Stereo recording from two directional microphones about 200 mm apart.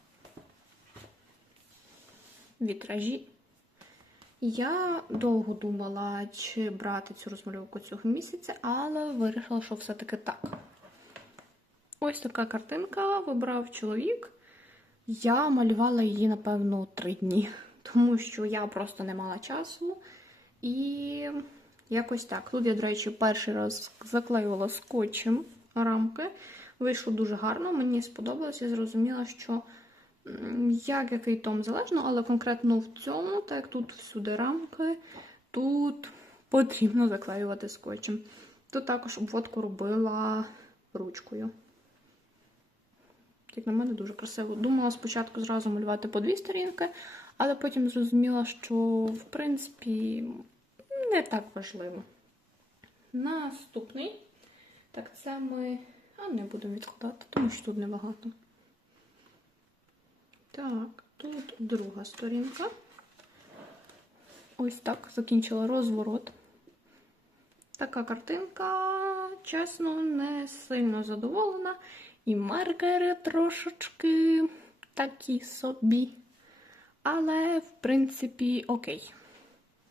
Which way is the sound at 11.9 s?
10° right (ahead or behind).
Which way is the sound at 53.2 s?
25° right (ahead or behind).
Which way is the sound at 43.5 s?
10° right (ahead or behind).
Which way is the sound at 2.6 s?
10° right (ahead or behind).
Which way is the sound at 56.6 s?
15° right (ahead or behind).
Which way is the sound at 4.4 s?
20° right (ahead or behind).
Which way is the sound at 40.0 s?
15° right (ahead or behind).